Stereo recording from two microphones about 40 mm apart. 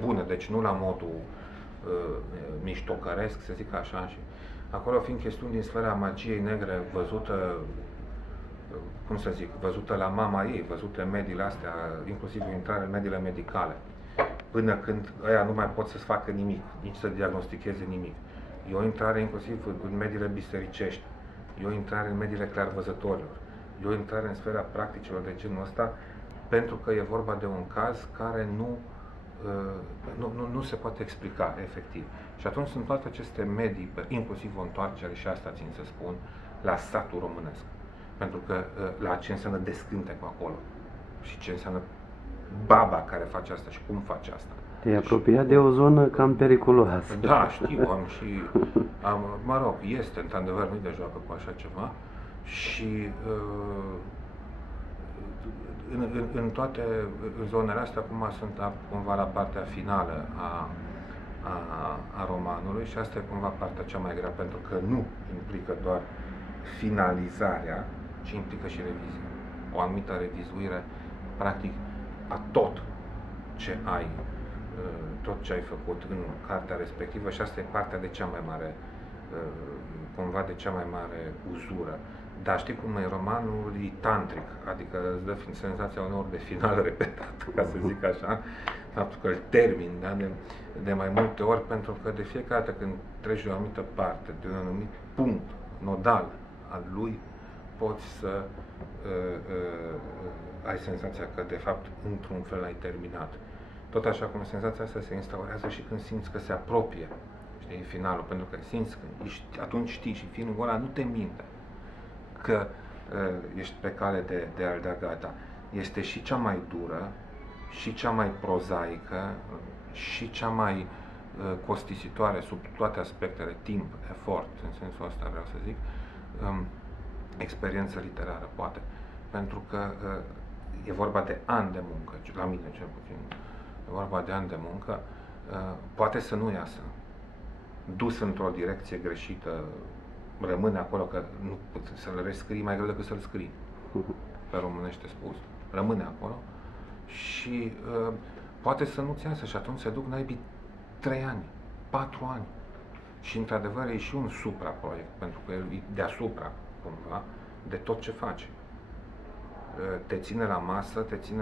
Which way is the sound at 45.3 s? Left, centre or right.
Centre.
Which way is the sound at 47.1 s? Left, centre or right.
Centre.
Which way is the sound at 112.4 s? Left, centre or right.
Centre.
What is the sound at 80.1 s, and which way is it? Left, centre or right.
A man's voice, centre.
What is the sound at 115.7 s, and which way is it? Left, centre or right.
Speech, centre.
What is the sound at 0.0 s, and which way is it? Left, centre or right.
A man's voice, centre.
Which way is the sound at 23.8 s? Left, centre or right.
Centre.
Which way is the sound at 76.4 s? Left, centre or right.
Centre.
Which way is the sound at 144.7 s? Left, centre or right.
Centre.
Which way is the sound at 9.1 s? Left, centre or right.
Centre.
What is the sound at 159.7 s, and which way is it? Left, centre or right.
Speech, centre.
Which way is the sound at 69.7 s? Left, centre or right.
Centre.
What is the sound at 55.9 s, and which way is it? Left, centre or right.
A man's voice, centre.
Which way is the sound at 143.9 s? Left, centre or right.
Centre.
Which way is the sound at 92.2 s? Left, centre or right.
Centre.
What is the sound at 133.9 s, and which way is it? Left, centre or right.
Speech, centre.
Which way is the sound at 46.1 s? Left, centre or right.
Centre.